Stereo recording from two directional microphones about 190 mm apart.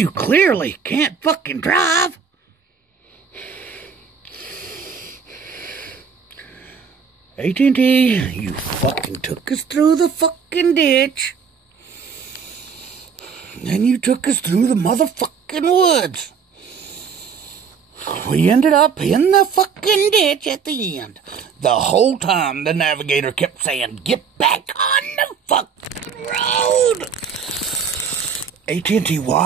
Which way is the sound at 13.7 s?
5° left (ahead or behind).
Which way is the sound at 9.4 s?
65° left (ahead or behind).